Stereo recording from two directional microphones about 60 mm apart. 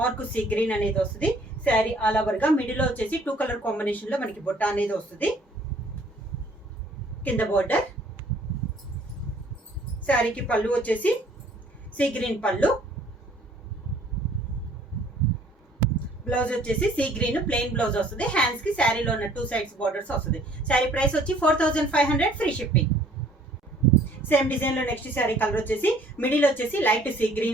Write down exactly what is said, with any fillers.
Dark sea green అనేది వస్తుంది. Sari all over గా మిడిల్ లో వచ్చేసి టూ కలర్ కాంబినేషన్ లో మనకి బుట్ట అనేది వస్తుంది. కింద బోర్డర్. శారీకి పళ్ళు వచ్చేసి సీ గ్రీన్ పళ్ళు. బ్లౌజ్ వచ్చేసి సీ గ్రీన్ ప్లెయిన్ బ్లౌజ్ వస్తుంది. హ్యాండ్స్ కి శారీలో ఉన్న టూ సైడ్స్ బోర్డర్స్ వస్తుంది. శారీ ప్రైస్ వచ్చి four thousand five hundred free shipping. Same design లో నెక్స్ట్ శారీ కలర్ వచ్చేసి మిడిల్ వచ్చేసి లైట్ సీ గ్రీన్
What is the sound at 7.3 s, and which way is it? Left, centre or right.
A woman's voice, left.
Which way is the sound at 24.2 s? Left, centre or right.
Left.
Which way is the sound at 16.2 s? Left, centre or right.
Left.